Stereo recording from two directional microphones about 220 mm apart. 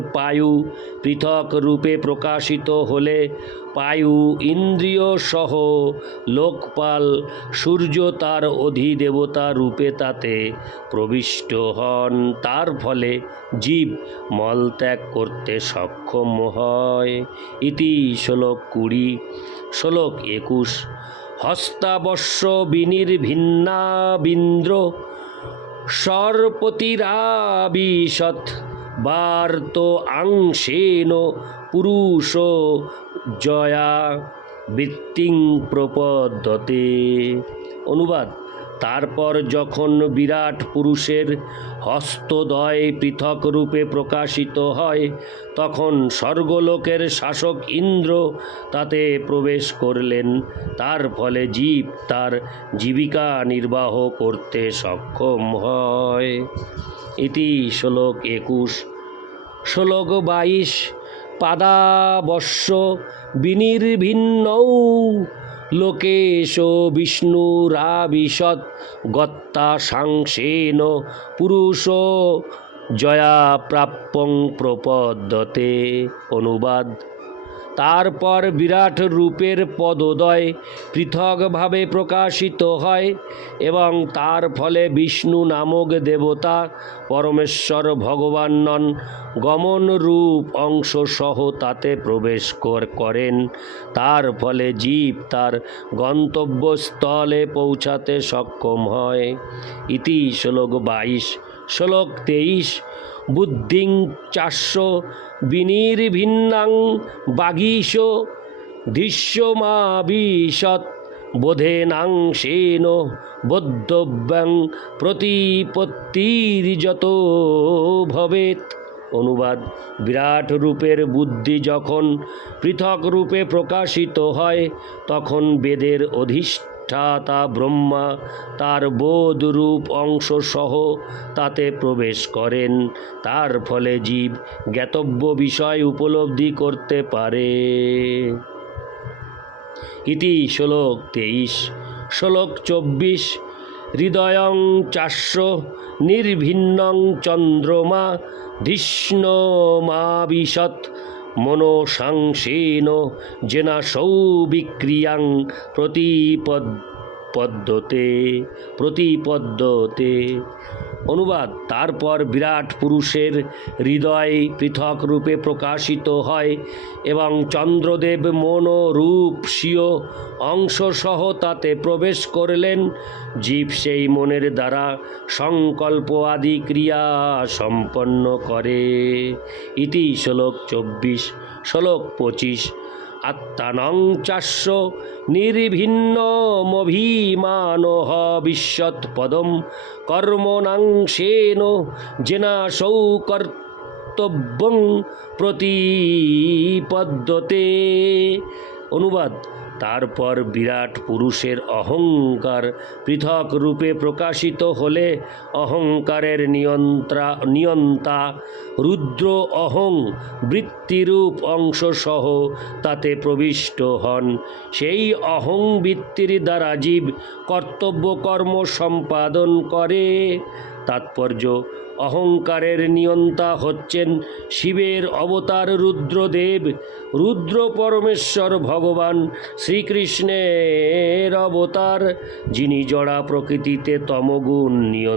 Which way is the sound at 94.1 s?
50° right (ahead or behind).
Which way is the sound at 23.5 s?
50° right (ahead or behind).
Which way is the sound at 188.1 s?
50° right (ahead or behind).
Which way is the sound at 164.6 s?
50° right (ahead or behind).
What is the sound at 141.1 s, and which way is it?
A man's voice, 50° right (ahead or behind).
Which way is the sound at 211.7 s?
50° right (ahead or behind).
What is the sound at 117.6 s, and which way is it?
Speech, 50° right (ahead or behind).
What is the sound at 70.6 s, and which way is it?
A man's voice, 45° right (ahead or behind).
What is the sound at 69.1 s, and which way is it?
Speech, 45° right (ahead or behind).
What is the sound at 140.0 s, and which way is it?
Speech, 50° right (ahead or behind).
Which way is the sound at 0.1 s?
50° right (ahead or behind).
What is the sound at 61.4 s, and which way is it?
Mantra, 40° right (ahead or behind).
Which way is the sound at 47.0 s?
50° right (ahead or behind).